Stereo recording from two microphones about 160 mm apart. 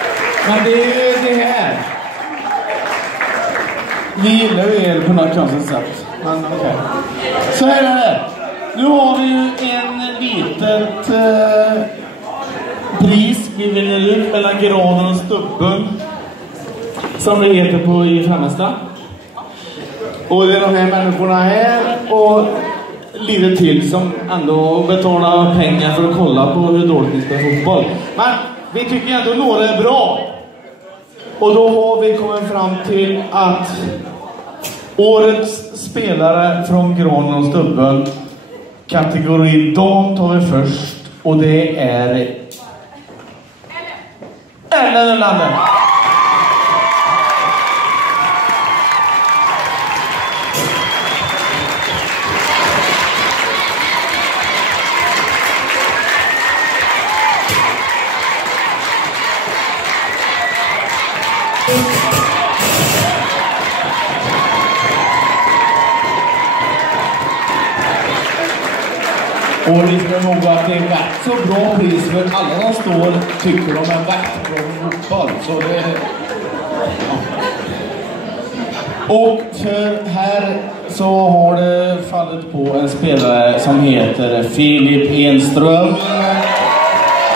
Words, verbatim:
Men det är det här. Vi gillar ju er på något konstigt sätt. Men okej. Okay. Så här är det. Nu har vi ju en litet eh, pris vi vinner ut mellan granen och stubben. Som det heter på i Främsta. Och det är de här människorna här och lite till som ändå betalar pengar för att kolla på hur dåligt ni spelar fotboll. Men vi tycker ändå några är bra. Och då har vi kommit fram till att årets spelare från granen och stubben, kategori dam tar vi först. Och det är Ellen Lander. Och ni ska nog att det är rätt så bra pris för alla som står tycker de är rätt bra fotboll. Så det är... Ja. Och för här så har det fallit på en spelare som heter Filip Enström.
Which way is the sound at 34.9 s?
30° right (ahead or behind).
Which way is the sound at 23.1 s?
35° right (ahead or behind).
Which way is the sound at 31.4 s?
30° right (ahead or behind).